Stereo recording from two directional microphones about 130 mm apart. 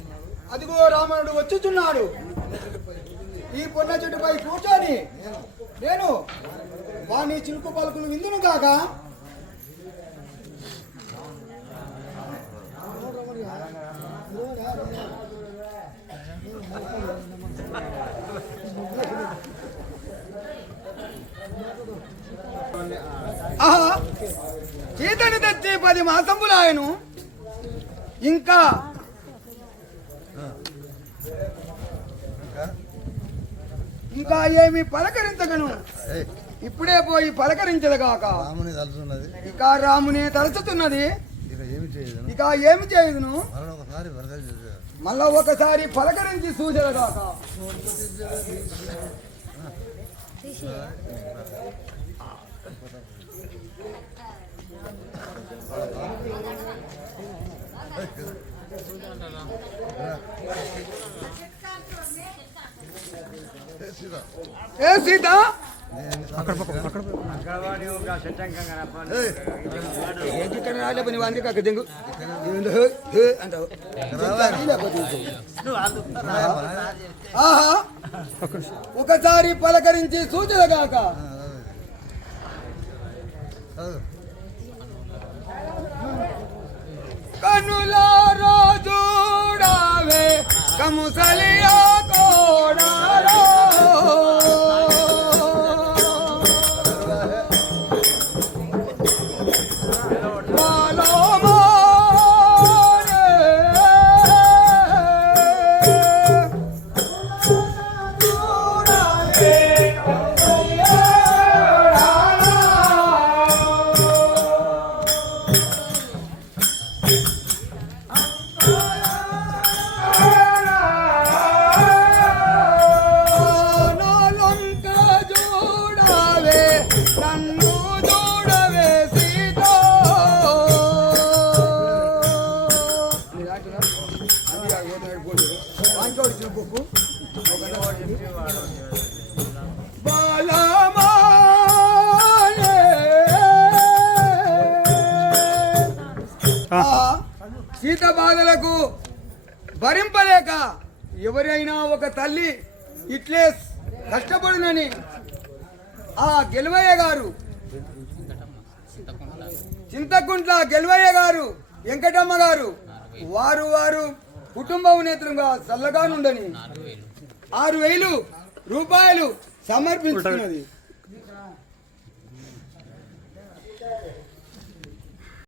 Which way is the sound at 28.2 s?
20° left (ahead or behind).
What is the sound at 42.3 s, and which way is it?
A woman's voice, 30° left (ahead or behind).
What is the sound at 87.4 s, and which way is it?
Vehicle, 10° left (ahead or behind).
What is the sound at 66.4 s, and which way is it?
Speech, 25° right (ahead or behind).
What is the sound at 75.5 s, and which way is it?
Speech, 10° left (ahead or behind).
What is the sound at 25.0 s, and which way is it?
A man's voice, 15° left (ahead or behind).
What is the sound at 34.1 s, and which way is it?
A man's voice, 30° left (ahead or behind).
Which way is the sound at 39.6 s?
15° left (ahead or behind).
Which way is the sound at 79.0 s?
40° left (ahead or behind).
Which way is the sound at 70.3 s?
Centre (ahead or behind).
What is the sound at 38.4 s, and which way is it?
A man's voice, 25° right (ahead or behind).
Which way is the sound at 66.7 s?
15° right (ahead or behind).